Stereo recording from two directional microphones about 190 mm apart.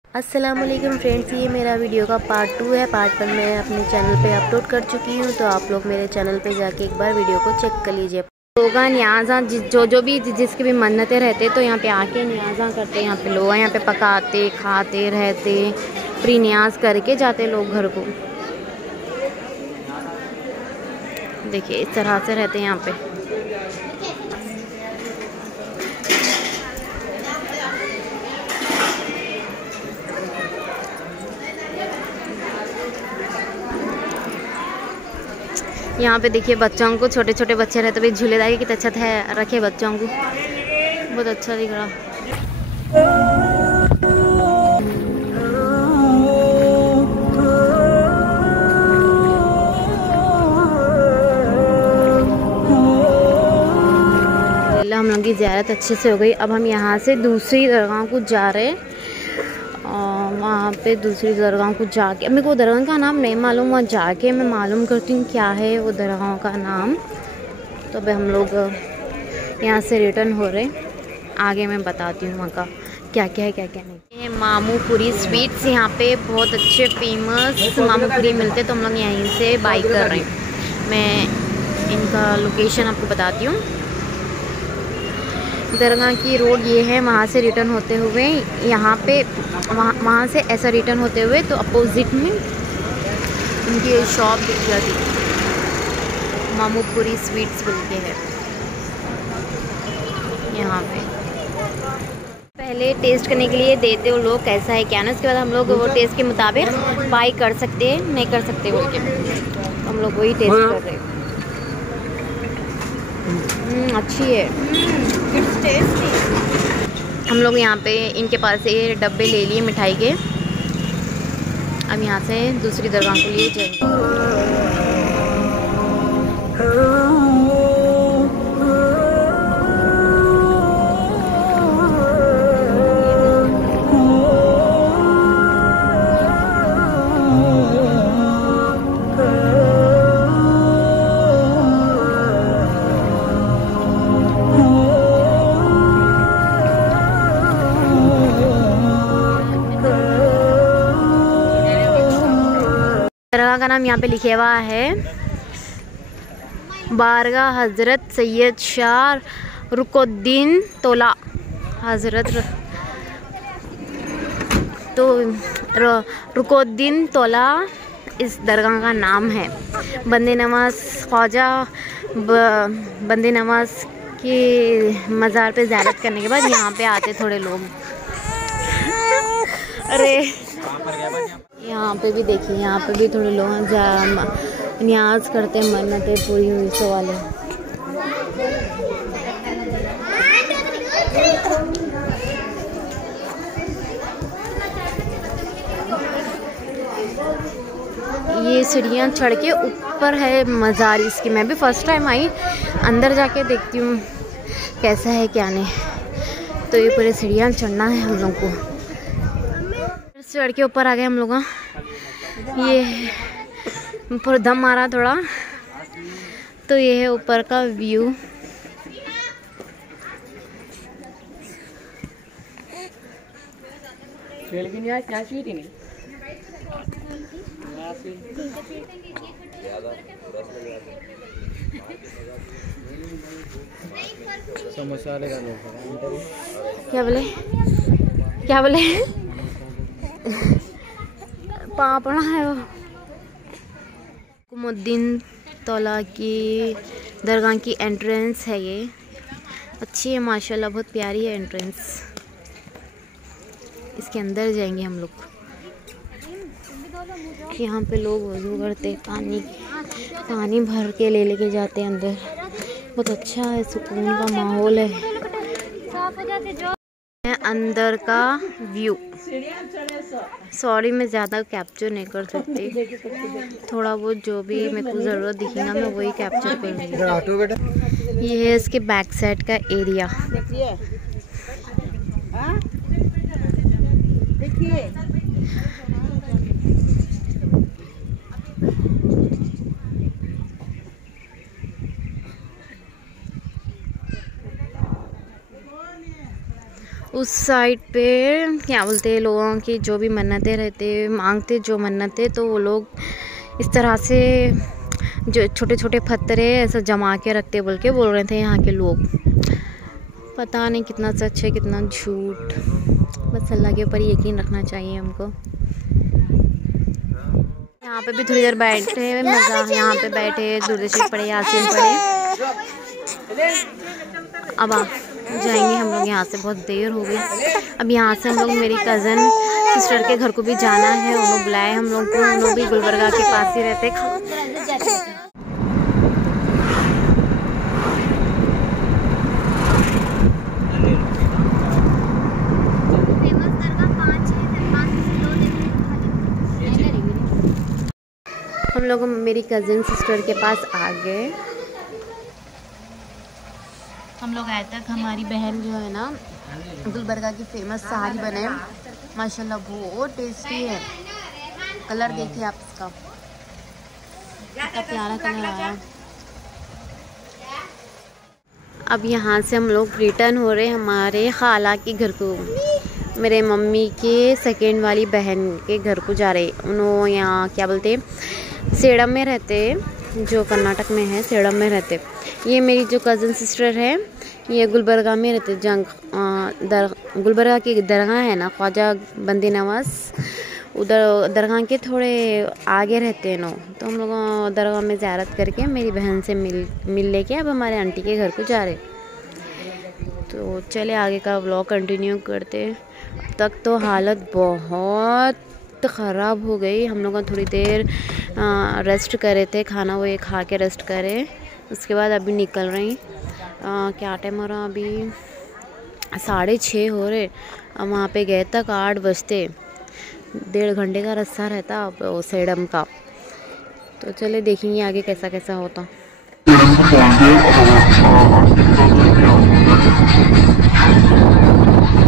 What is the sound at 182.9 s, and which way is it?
Speech, 35° right (ahead or behind).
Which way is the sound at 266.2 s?
25° right (ahead or behind).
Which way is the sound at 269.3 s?
40° left (ahead or behind).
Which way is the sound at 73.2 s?
15° right (ahead or behind).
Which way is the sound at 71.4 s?
5° right (ahead or behind).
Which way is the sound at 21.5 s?
Centre (ahead or behind).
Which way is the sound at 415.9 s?
Centre (ahead or behind).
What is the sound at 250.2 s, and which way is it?
Speech, 5° right (ahead or behind).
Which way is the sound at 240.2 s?
20° right (ahead or behind).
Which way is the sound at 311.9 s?
20° right (ahead or behind).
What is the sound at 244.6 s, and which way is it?
Speech, 5° left (ahead or behind).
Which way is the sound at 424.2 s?
20° right (ahead or behind).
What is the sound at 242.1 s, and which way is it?
Speech, 15° right (ahead or behind).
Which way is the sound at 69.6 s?
10° right (ahead or behind).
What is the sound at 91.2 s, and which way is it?
Speech, 25° right (ahead or behind).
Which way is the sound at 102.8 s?
Centre (ahead or behind).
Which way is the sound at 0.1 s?
15° right (ahead or behind).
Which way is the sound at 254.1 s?
5° left (ahead or behind).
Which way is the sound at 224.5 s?
15° right (ahead or behind).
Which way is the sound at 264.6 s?
25° right (ahead or behind).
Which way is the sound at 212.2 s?
Centre (ahead or behind).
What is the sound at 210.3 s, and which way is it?
Speech, 5° right (ahead or behind).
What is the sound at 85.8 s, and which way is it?
Speech, 20° right (ahead or behind).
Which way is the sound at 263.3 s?
20° right (ahead or behind).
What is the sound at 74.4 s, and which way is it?
Speech, centre (ahead or behind).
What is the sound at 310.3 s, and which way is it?
Speech, 15° left (ahead or behind).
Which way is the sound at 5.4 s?
10° right (ahead or behind).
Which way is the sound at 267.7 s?
5° right (ahead or behind).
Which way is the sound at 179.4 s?
Centre (ahead or behind).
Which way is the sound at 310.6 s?
Centre (ahead or behind).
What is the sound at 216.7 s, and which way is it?
Speech, centre (ahead or behind).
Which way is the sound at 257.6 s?
10° right (ahead or behind).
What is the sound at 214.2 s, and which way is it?
Speech, 5° right (ahead or behind).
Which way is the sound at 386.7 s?
25° right (ahead or behind).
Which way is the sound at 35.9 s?
10° right (ahead or behind).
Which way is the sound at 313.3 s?
20° right (ahead or behind).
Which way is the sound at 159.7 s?
Centre (ahead or behind).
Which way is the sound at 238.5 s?
5° left (ahead or behind).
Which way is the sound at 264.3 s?
Centre (ahead or behind).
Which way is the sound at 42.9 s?
45° right (ahead or behind).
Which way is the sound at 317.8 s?
10° left (ahead or behind).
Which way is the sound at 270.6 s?
5° right (ahead or behind).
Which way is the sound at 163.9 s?
50° right (ahead or behind).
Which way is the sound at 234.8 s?
55° right (ahead or behind).